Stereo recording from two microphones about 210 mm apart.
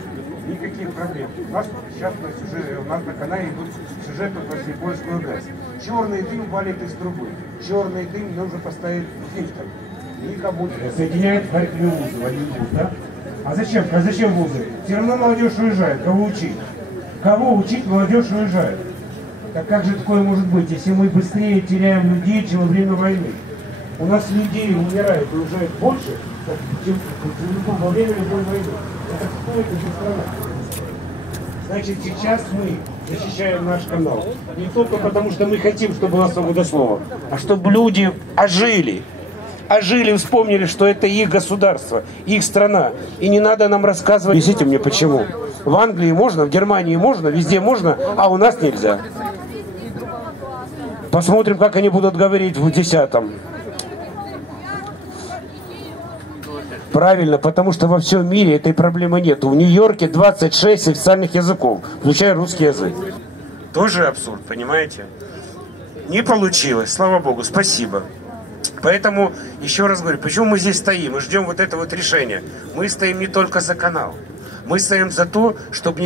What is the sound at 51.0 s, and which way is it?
Speech, 25° left (ahead or behind).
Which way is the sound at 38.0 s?
15° left (ahead or behind).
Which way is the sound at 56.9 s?
25° left (ahead or behind).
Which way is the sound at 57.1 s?
25° left (ahead or behind).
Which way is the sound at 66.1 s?
15° right (ahead or behind).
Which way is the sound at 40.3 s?
30° left (ahead or behind).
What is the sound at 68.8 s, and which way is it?
A man's voice, 15° right (ahead or behind).